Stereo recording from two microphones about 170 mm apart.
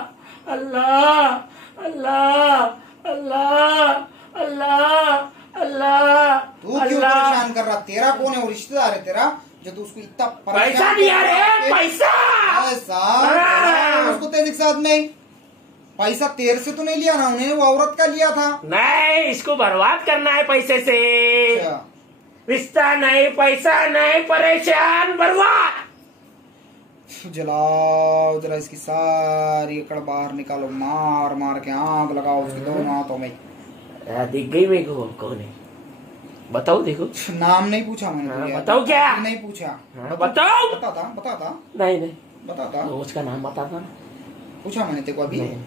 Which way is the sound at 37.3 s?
75° right (ahead or behind).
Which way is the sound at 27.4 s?
50° right (ahead or behind).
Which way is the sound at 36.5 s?
15° right (ahead or behind).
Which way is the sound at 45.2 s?
75° right (ahead or behind).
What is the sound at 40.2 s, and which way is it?
Speech, 20° right (ahead or behind).